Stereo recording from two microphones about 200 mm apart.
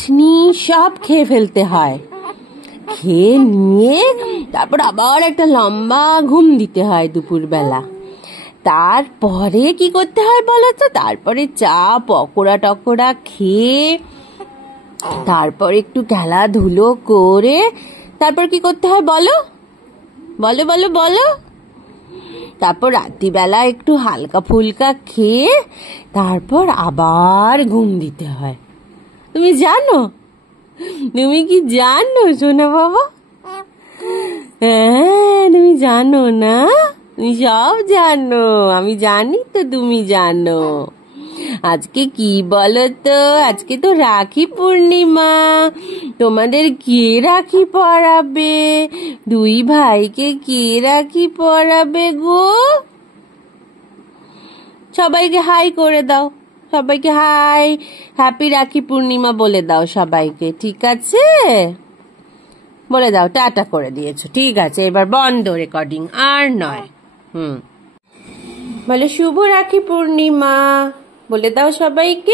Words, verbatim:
সব খেয়ে ফেলতে হয়। খেয়ে নিয়ে তারপর আবার একটা লম্বা ঘুম দিতে হয় দুপুরবেলা। তারপরে কি করতে হয় বলো তো? তারপরে চা পকোড়া টকোড়া খেয়ে তারপর একটু খেলাধুলো করে তারপর কি করতে হয় বলো বলো বলো বলো তারপর রাত্রিবেলা একটু হালকা ফুলকা খেয়ে তারপর আবার ঘুম দিতে হয়। তুমি জানো? তুমি কি জানো সোনা বাবা? হ্যাঁ, তুমি জানো না? তুমি সব জানো, আমি জানি তো তুমি জানো। আজকে কি বলো তো? আজকে তো রাখি পূর্ণিমা। তোমাদের কে রাখি পরাবে? দুই ভাইকে কে রাখি পরাবে গো? সবাইকে হাই করে দাও, সবাইকে হাই, হ্যাপি রাখি পূর্ণিমা বলে দাও সবাইকে, ঠিক আছে? বলে দাও, টাটা করে দিয়েছো, ঠিক আছে। এবার বন্ধ রেকর্ডিং, আর নয়। হুম, বলে শুভ রাখি পূর্ণিমা বলে দাও সবাইকে।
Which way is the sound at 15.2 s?
20° left (ahead or behind).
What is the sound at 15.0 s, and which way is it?
Speech, 30° left (ahead or behind).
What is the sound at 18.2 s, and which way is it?
A woman's voice, 20° left (ahead or behind).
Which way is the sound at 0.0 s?
25° left (ahead or behind).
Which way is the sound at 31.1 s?
20° left (ahead or behind).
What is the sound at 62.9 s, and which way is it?
Speech, 20° left (ahead or behind).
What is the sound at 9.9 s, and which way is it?
A woman's voice, 30° left (ahead or behind).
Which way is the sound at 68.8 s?
25° right (ahead or behind).